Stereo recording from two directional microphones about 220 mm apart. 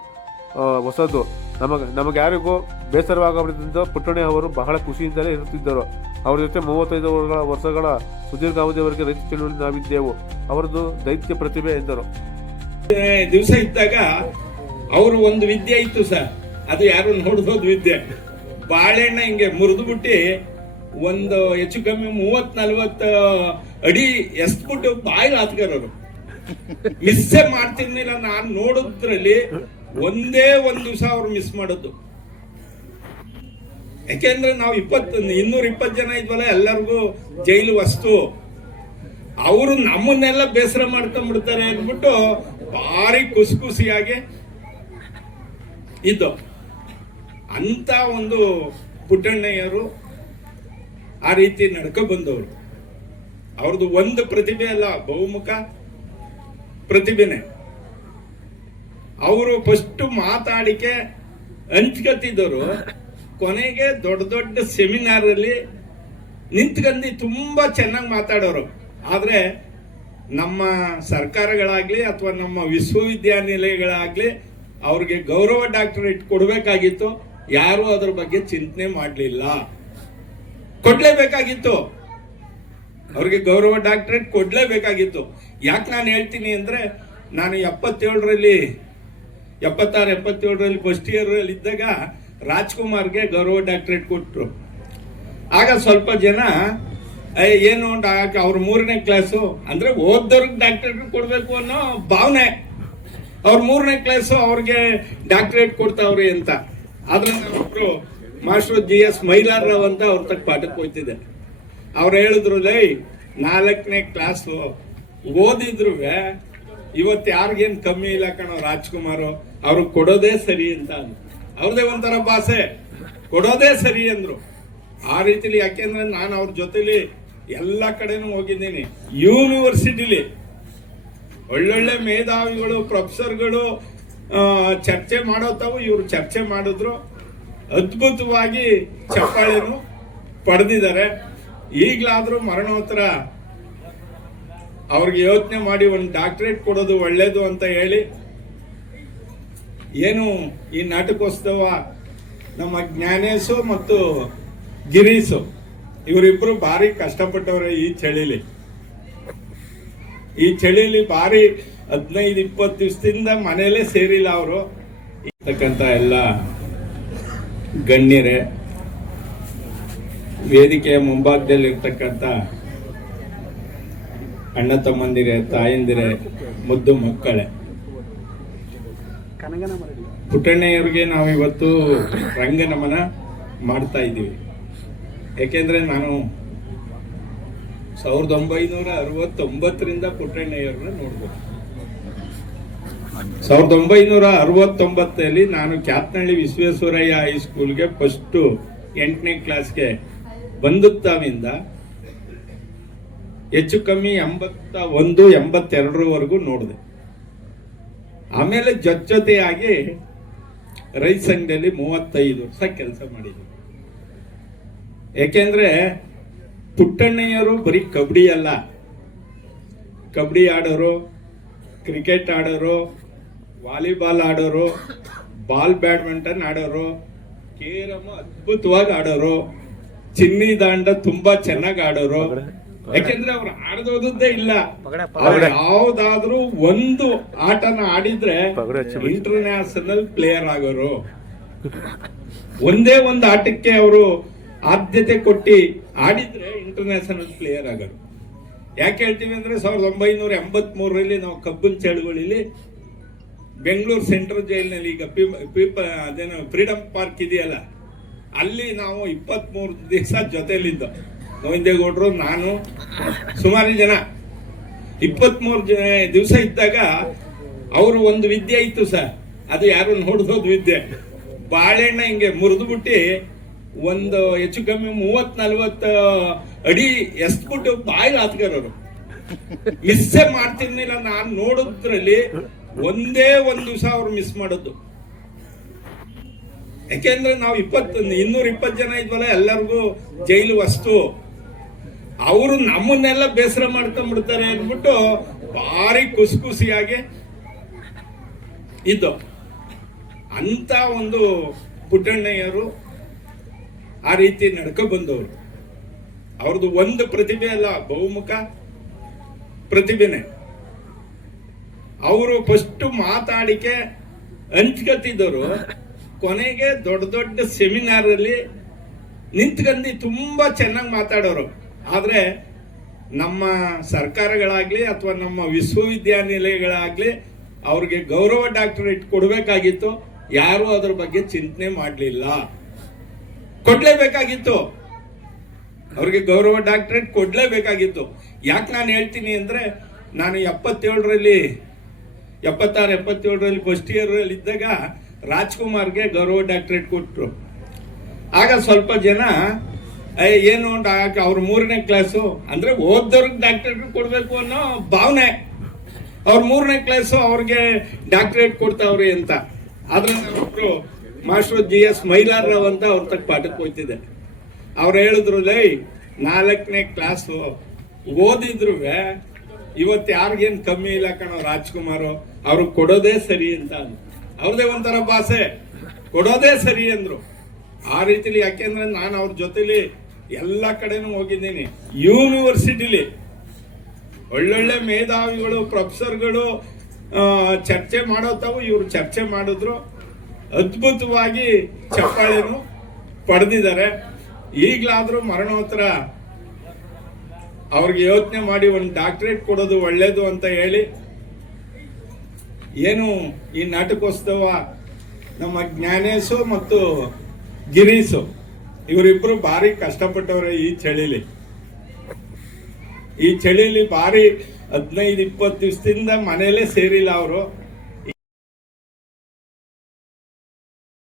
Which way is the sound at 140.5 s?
50° left (ahead or behind).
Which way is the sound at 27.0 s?
50° left (ahead or behind).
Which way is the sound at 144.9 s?
50° left (ahead or behind).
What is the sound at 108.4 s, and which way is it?
Speech, 50° left (ahead or behind).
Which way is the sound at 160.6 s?
50° left (ahead or behind).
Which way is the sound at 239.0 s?
50° left (ahead or behind).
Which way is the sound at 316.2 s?
50° left (ahead or behind).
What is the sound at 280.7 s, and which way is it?
A man's voice, 50° left (ahead or behind).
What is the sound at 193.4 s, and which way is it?
A man's voice, 50° left (ahead or behind).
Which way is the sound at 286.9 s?
50° left (ahead or behind).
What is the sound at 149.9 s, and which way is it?
A man's voice, 50° left (ahead or behind).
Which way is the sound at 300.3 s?
50° left (ahead or behind).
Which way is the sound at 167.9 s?
55° left (ahead or behind).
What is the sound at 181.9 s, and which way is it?
Speech, 50° right (ahead or behind).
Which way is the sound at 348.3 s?
50° left (ahead or behind).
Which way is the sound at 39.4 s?
50° left (ahead or behind).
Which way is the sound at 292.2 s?
50° left (ahead or behind).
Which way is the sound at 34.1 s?
50° left (ahead or behind).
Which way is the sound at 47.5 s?
50° left (ahead or behind).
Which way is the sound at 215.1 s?
50° left (ahead or behind).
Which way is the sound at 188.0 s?
50° left (ahead or behind).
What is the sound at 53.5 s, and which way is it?
A man's voice, 50° left (ahead or behind).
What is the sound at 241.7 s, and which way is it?
Speech, 55° right (ahead or behind).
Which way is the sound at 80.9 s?
50° left (ahead or behind).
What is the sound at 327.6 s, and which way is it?
A man's voice, 50° left (ahead or behind).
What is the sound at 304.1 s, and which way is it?
A man's voice, 50° left (ahead or behind).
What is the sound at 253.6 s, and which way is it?
A man's voice, 50° left (ahead or behind).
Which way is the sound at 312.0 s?
50° left (ahead or behind).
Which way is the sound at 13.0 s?
50° left (ahead or behind).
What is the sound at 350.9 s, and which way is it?
A man's voice, 50° left (ahead or behind).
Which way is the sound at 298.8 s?
50° left (ahead or behind).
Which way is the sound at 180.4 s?
50° left (ahead or behind).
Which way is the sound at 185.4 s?
50° left (ahead or behind).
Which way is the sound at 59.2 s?
50° left (ahead or behind).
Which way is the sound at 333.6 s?
50° left (ahead or behind).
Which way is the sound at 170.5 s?
50° left (ahead or behind).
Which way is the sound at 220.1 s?
50° left (ahead or behind).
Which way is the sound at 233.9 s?
50° left (ahead or behind).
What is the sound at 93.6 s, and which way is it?
Speech, 50° left (ahead or behind).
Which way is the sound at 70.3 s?
50° left (ahead or behind).